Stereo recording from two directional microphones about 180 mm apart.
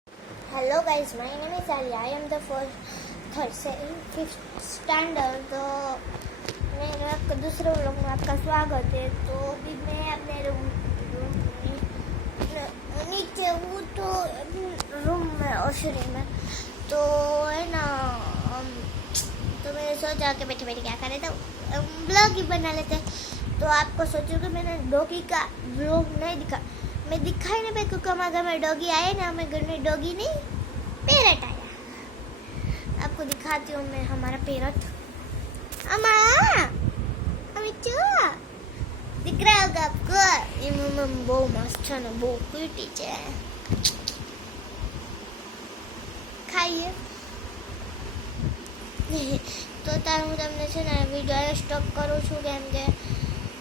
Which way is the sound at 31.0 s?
15° right (ahead or behind).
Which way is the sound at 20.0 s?
5° left (ahead or behind).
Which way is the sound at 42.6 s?
5° left (ahead or behind).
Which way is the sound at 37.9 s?
15° left (ahead or behind).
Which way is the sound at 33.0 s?
Centre (ahead or behind).